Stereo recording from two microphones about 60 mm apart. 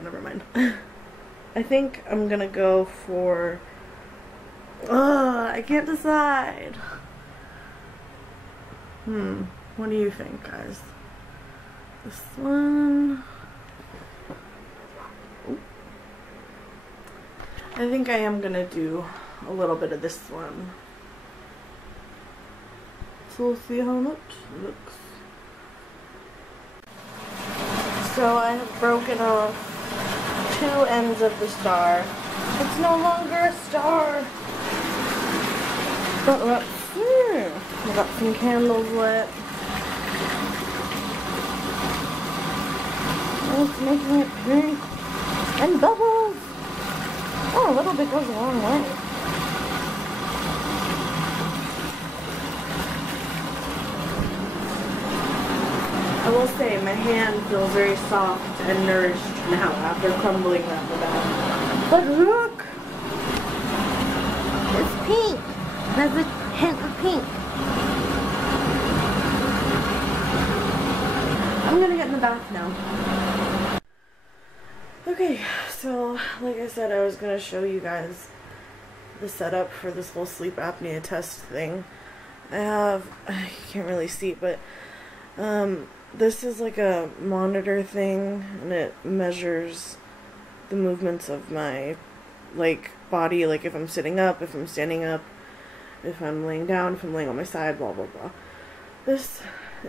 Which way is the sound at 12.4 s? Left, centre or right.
Centre.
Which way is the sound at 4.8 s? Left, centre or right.
Centre.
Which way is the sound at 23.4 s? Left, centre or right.
Centre.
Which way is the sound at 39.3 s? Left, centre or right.
Centre.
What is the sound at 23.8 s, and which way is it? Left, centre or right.
Speech, centre.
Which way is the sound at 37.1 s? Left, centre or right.
Centre.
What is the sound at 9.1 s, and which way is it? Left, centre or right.
A woman's voice, centre.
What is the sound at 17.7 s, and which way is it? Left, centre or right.
Speech, centre.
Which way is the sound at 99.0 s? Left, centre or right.
Centre.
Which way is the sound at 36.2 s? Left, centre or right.
Centre.